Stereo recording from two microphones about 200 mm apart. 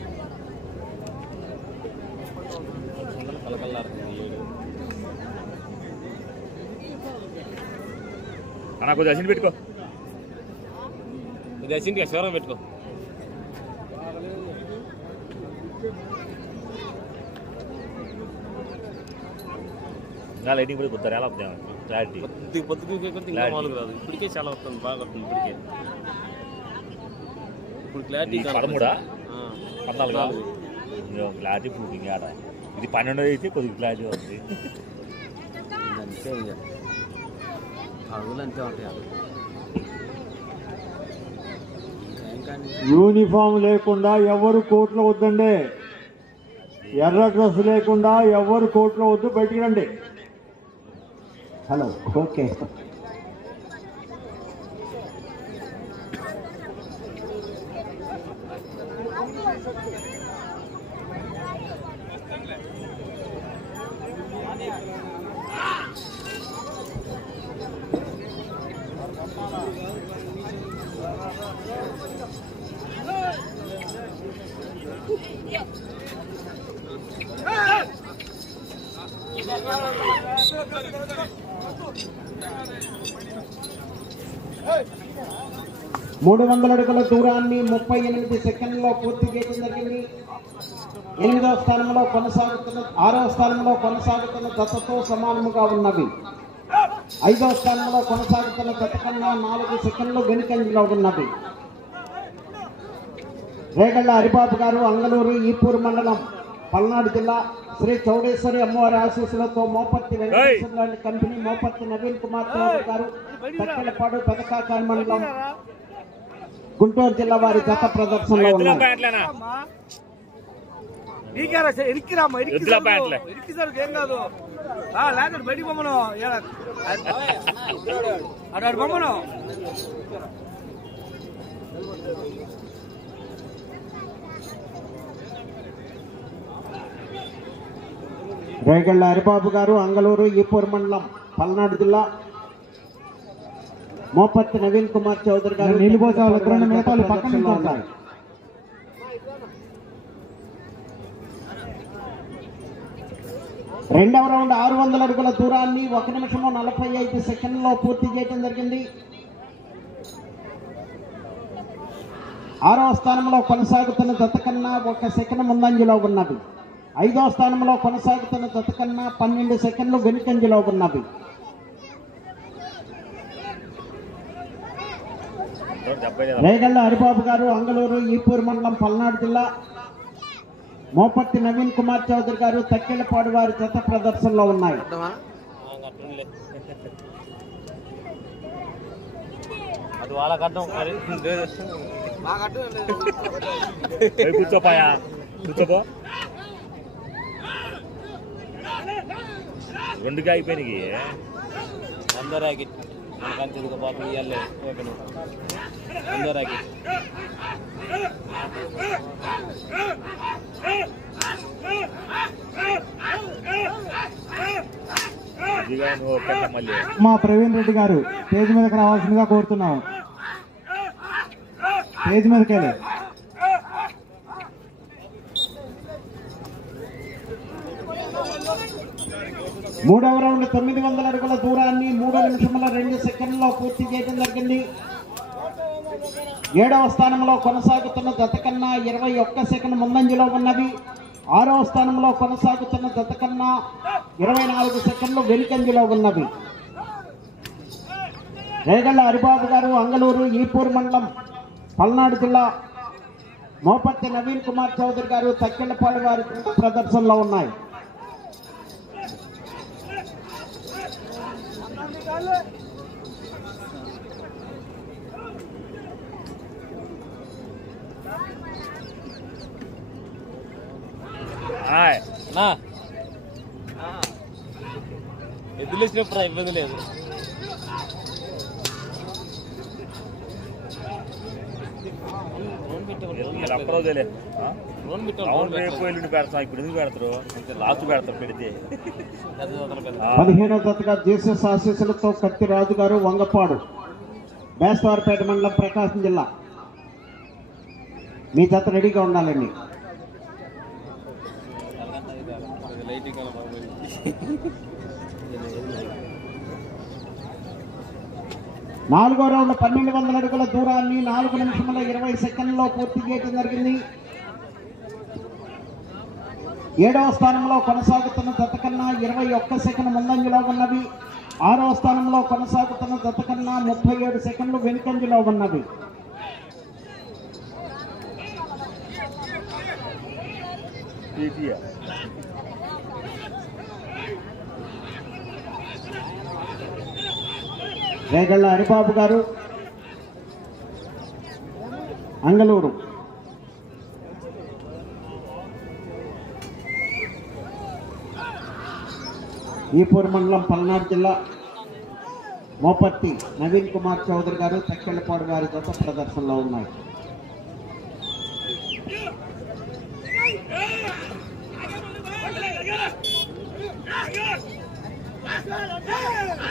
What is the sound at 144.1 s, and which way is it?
A man's voice, 20° right (ahead or behind).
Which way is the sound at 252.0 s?
25° right (ahead or behind).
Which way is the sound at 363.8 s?
Centre (ahead or behind).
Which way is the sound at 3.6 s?
30° right (ahead or behind).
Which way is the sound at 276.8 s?
Centre (ahead or behind).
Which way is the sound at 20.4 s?
50° right (ahead or behind).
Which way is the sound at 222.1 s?
20° right (ahead or behind).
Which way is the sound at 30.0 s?
45° right (ahead or behind).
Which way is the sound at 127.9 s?
20° right (ahead or behind).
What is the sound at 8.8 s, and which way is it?
Speech, 50° right (ahead or behind).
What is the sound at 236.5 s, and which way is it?
A man's voice, 30° right (ahead or behind).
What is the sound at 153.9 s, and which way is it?
A man's voice, 20° right (ahead or behind).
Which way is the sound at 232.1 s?
20° right (ahead or behind).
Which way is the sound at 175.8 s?
50° right (ahead or behind).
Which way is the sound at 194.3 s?
50° right (ahead or behind).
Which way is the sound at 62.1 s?
60° right (ahead or behind).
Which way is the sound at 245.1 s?
30° right (ahead or behind).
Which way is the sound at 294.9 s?
25° right (ahead or behind).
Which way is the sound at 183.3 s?
20° right (ahead or behind).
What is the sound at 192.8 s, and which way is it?
Speech, 45° right (ahead or behind).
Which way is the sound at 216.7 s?
5° right (ahead or behind).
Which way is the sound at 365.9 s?
Centre (ahead or behind).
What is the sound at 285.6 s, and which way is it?
Speech, 50° right (ahead or behind).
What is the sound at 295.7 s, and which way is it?
A man's voice, 15° right (ahead or behind).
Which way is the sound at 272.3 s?
30° right (ahead or behind).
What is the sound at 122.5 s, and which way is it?
A man's voice, 50° right (ahead or behind).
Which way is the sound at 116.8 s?
20° right (ahead or behind).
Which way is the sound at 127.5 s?
45° right (ahead or behind).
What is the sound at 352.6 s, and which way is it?
Speech, 25° right (ahead or behind).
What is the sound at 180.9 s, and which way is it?
A man's voice, 20° right (ahead or behind).